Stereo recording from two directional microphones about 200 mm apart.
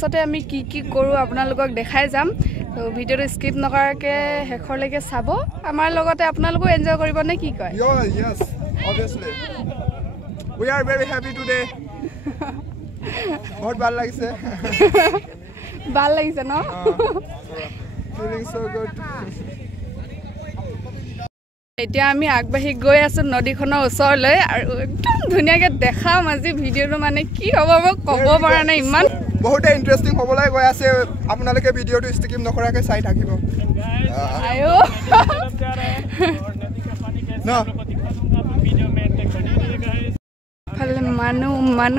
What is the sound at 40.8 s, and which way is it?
Speech, centre (ahead or behind).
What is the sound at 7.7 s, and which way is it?
Speech, 70° left (ahead or behind).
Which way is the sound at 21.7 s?
Centre (ahead or behind).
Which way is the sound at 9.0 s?
25° left (ahead or behind).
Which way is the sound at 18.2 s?
10° left (ahead or behind).